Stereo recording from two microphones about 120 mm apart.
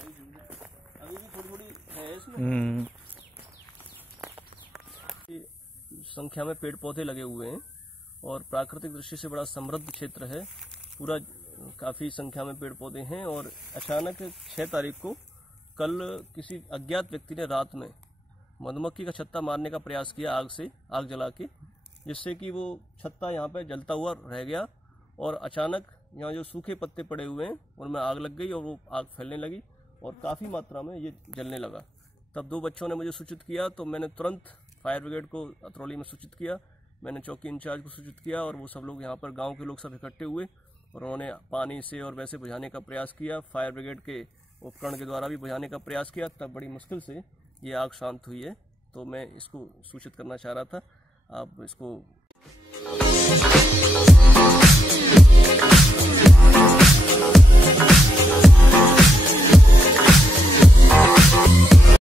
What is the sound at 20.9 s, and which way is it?
Speech, centre (ahead or behind).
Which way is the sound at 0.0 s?
5° right (ahead or behind).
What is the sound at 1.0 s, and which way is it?
Run, 20° right (ahead or behind).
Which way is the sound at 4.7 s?
Centre (ahead or behind).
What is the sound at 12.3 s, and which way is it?
Speech, centre (ahead or behind).